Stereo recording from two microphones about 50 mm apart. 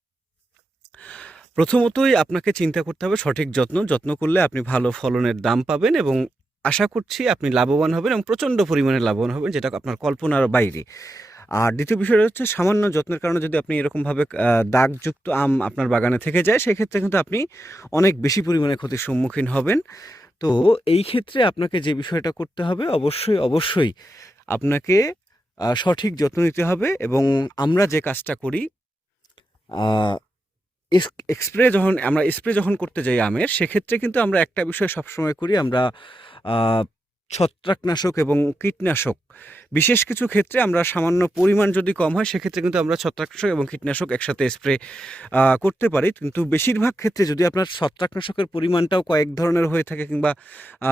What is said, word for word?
প্রথমতই আপনাকে চিন্তা করতে হবে সঠিক যত্ন। যত্ন করলে আপনি ভালো ফলনের দাম পাবেন এবং আশা করছি আপনি লাভবান হবেন এবং প্রচণ্ড পরিমাণে লাভবান হবেন, যেটা আপনার কল্পনার বাইরে। আর দ্বিতীয় বিষয়টা হচ্ছে সামান্য যত্নের কারণে যদি আপনি এরকমভাবে দাগযুক্ত আম আপনার বাগানে থেকে যায়, সেক্ষেত্রে কিন্তু আপনি অনেক বেশি পরিমাণে ক্ষতির সম্মুখীন হবেন। তো এই ক্ষেত্রে আপনাকে যে বিষয়টা করতে হবে, অবশ্যই অবশ্যই আপনাকে সঠিক যত্ন নিতে হবে। এবং আমরা যে কাজটা করি, স্প্রে যখন আমরা স্প্রে যখন করতে যাই আমের, সেক্ষেত্রে কিন্তু আমরা একটা বিষয় সবসময় করি, আমরা ছত্রাকনাশক এবং কীটনাশক, বিশেষ কিছু ক্ষেত্রে আমরা সামান্য পরিমাণ যদি কম হয় সেক্ষেত্রে কিন্তু আমরা ছত্রাকনাশক এবং কীটনাশক একসাথে স্প্রে করতে পারি। কিন্তু বেশিরভাগ ক্ষেত্রে যদি আপনার ছত্রাকনাশকের পরিমাণটাও কয়েক ধরনের হয়ে থাকে কিংবা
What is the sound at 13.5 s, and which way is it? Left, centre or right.
Speech, left.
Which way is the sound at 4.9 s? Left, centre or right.
Centre.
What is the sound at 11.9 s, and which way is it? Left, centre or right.
Speech, left.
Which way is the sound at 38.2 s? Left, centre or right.
Left.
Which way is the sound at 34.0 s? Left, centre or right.
Left.